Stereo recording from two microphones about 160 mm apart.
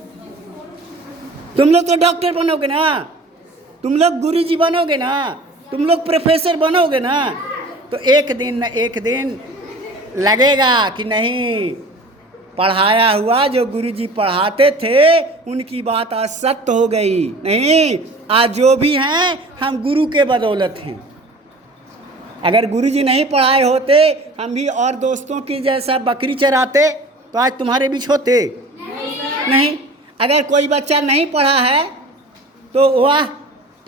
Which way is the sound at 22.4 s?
35° right (ahead or behind).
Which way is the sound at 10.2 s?
25° right (ahead or behind).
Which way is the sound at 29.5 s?
35° right (ahead or behind).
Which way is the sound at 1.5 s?
40° right (ahead or behind).